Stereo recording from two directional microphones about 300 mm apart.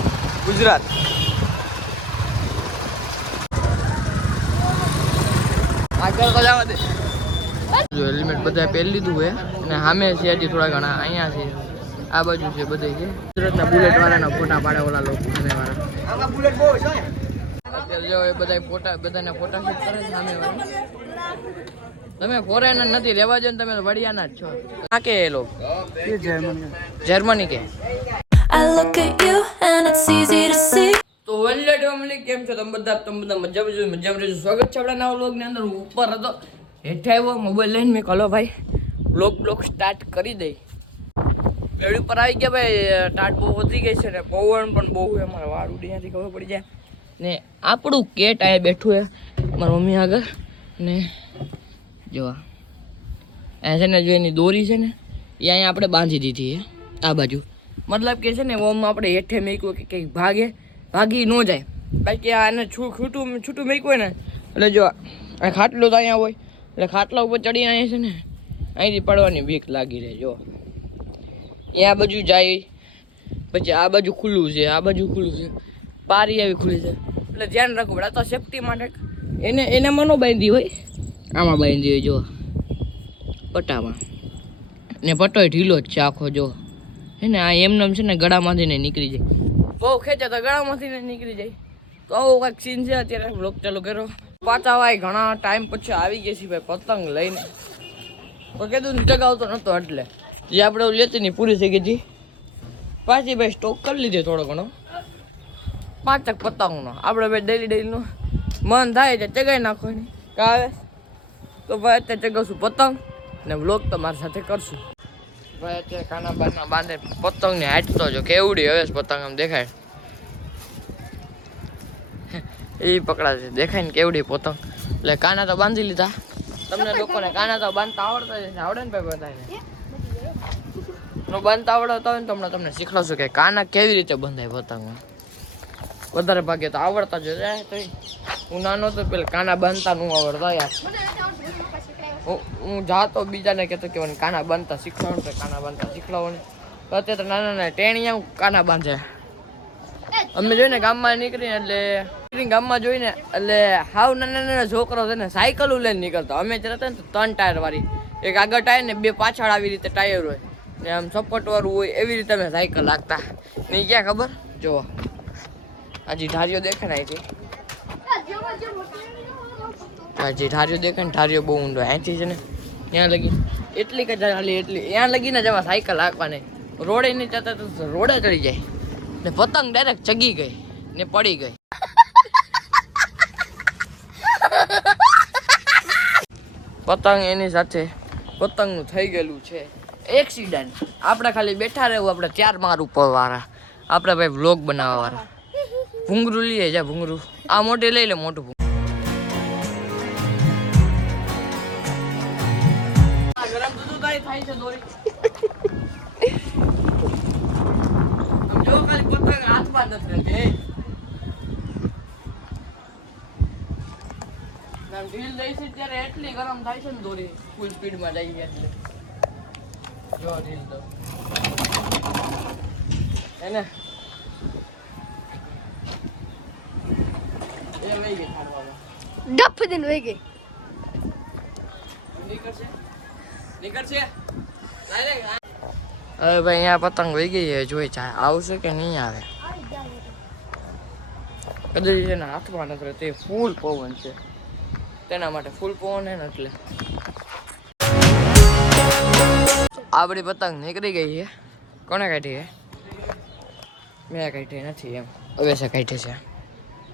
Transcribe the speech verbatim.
ગુજરાત. આગળ તો જવા દે. જો હેલ્મેટ બધા પહેરી લીધું હોય અને સામે છે હજી થોડા ઘણા અહીંયા છે, આ બાજુ છે બધે છે. ગુજરાતના બુલેટ વાળાના ફોટા પાડે ઓલા લોકો સામે વાળા. અત્યારે જો એ બધા ફોટા બધાને ફોટા શૂટ કરે સામે વાળા. તમે ફોરેનર નથી, રહેવા જો ને તમે વડિયાના જ છો. ક્યાં કે એ લોકો? જર્મની કે. તો વેલ્લે ફેમિલી કેમ છો તમે બધા? તમે બધા મજા મજા મજા મજા. સ્વાગત છે આપણા નવા વ્લોગની અંદર. હું ઉપર હતો, હેઠા આવ્યો મોબાઈલ લઈને. મેં કહો ભાઈ વ્લોગ બ્લોગ સ્ટાર્ટ કરી દઈ. પેડ ઉપર આવી ગયા ભાઈ. ટાટ બહુ વધી ગઈ છે ને પવન પણ બહુ છે. અમારે વાળ ઉડી ત્યાંથી ખબર પડી જાય ને. આપણું કેટ આ બેઠું છે મારી મમ્મી આગળ ને જોવા અહીંયા છે ને, જો એની દોરી છે ને એ અહીંયા આપણે બાંધી દીધી છે આ બાજુ. મતલબ કે છે ને ઓમ આપણે હેઠે મેક્યું કે કંઈક ભાગે ભાગી ન જાય. બાકી આને છૂટું છૂટું મેક્યું હોય ને એટલે જો આ ખાટલો તો અહીંયા હોય એટલે ખાટલા ઉપર ચડી અહીંયા છે ને અહીંથી પડવાની બીક લાગી રહે. જો એ આ બાજુ જાય પછી આ બાજુ ખુલ્લું છે, આ બાજુ ખુલ્લું છે, પારી આવી ખુલ્લી છે એટલે ધ્યાન રાખવું પડે. આ તો સેફટી માટે એને એને મનો બાંધી હોય, આમાં બાંધી હોય જો પટ્ટામાં ને. પટ્ટો ઢીલો જ છે આખો જો હે ને. આ એમને છે ને ગળામાંથી ને નીકળી જાય. બહુ ખેંચે તો ગળામાંથી ને નીકળી જાય. તો આવું કાંઈક સીન છે. અત્યારે બ્લોગ ચાલુ કર્યો. પાછા ભાઈ ઘણા ટાઈમ પછી આવી ગયા છે ભાઈ પતંગ લઈને. તો કીધું ચગાવતો નહોતો એટલે જે આપણે લેતી ની પૂરી થઈ ગઈ હતી. પાછી ભાઈ સ્ટોક કરી લીધી થોડો ઘણો પાંચક પતંગનો. આપણે ભાઈ ડેલી ડેલીનો મન થાય છે ચગાવી નાખવાની કાવે. તો ભાઈ અત્યારે ચગાવશું પતંગ ને વ્લોગ તમારી સાથે કરશું. ભાઈ અત્યારે કાના બાના બાંધે પતંગ ને હાંચતો જો કેવડી હવે પતંગ આમ દેખાય એ પકડાશે. દેખાય ને કેવડી પતંગ. એટલે કાના તો બાંધી લીધા. તમને લોકોને કાના તો બાંધતા આવડતા આવડે ને ભાઈ બધાને? નો બાંધતા આવડતા હોય ને તમને તમને શીખવાડશું કે કાના કેવી રીતે બંધાય પતંગમાં. વધારે ભાગે તો આવડતા જ હોય. તો હું નાનો તો પેલા કાના બાંધતા નું આવડતા યાર. હું જાતો બીજાને કહેતો કે મને કાના બાંધતા શીખવાડું તો કાના બાંધતા શીખવાડવાનું. તો અત્યારે તો નાના નાના ટેણીયા કાના બાંધે. અમે જોઈને ગામમાં નીકળીને એટલે ગામમાં જોઈને એટલે હાવ નાના નાના છોકરો છે ને સાયકલ લઈને નીકળતા. અમે જતા ને તો ત્રણ ટાયર વાળી, એક આગળ ટાયર ને બે પાછળ આવી રીતે ટાયર હોય ને આમ સપોર્ટ વાળું હોય એવી રીતે અમે સાયકલ લાગતા. નહીં ક્યાં ખબર જો હજી ઢારીઓ દેખે ને અહીંથી. હજી ઢારીઓ દેખે ને ઢારીઓ બહુ ઊંડો અહીંથી છે ને ત્યાં લગી એટલી કે ચાલી એટલી ત્યાં લગીને જવા સાયકલ હાંકવાની. રોડે નહીં જતા તો રોડે ચડી જાય ને પતંગ ડાયરેક્ટ ચગી ગઈ ને પડી ગઈ. પતંગ એની સાથે પતંગનું થઈ ગયેલું છે એક્સિડન્ટ. આપણે ખાલી બેઠા રહેવું. આપણે ચાર માર ઉપર વાળા આપણે ભાઈ વ્લોગ બનાવવા વાળા. ભૂંગરું લઈએ જા ભૂંગરું. આ મોટી લઈ લે મોટું ભૂંગરું. ગરમ દૂધ થાય છે દોરી. જો ખાલી પતંગ હાથમાં નથી રહેતી. ઢીલ દઈ છે ત્યારે એટલી ગરમ થાય છે ને દોરી ફૂલ સ્પીડમાં જઈ ગયા એટલે જો ઢીલ તો એને એ વહી ગઈ ખાડવામાં. ડફ દિન વહી ગઈ. નીકળશે નીકળશે હવે ભાઈ. અહીંયા પતંગ વહી ગઈ છે. જોઈ જાય આવશે કે નહીં આવે. કદી છે ને હાથમાં નથી રહેતી. ફૂલ પવન છે તેના માટે ફૂલ પવન હે ને એટલે આપણી પતંગ નીકળી ગઈ છે. કોને કાઢી છે? મેં કાઢી નથી એમ હવે છે કાઢી છે.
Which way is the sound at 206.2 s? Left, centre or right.
Centre.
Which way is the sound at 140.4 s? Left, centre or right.
Centre.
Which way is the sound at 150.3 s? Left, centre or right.
Centre.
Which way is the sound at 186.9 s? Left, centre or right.
Centre.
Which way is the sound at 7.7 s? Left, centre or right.
Centre.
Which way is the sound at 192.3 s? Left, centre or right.
Left.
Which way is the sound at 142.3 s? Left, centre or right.
Centre.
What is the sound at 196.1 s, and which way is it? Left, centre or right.
A woman's voice, centre.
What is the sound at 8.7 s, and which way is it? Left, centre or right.
Speech, left.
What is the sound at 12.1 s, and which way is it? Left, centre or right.
Speech, centre.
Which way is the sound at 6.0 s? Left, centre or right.
Centre.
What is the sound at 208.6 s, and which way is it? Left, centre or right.
Wind noise, right.